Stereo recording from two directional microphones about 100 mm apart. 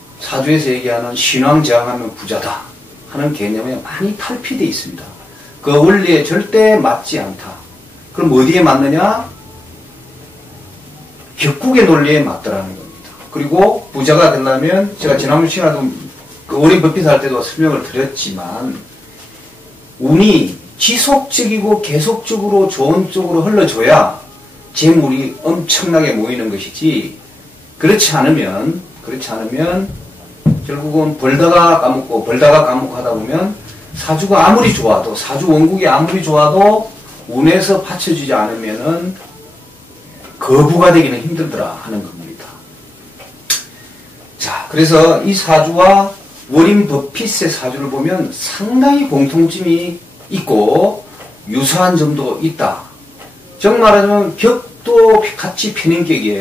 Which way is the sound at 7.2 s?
5° right (ahead or behind).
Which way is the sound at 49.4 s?
5° left (ahead or behind).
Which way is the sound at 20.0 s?
20° left (ahead or behind).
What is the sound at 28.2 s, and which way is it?
A man's voice, centre (ahead or behind).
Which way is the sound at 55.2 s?
15° right (ahead or behind).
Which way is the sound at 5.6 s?
10° right (ahead or behind).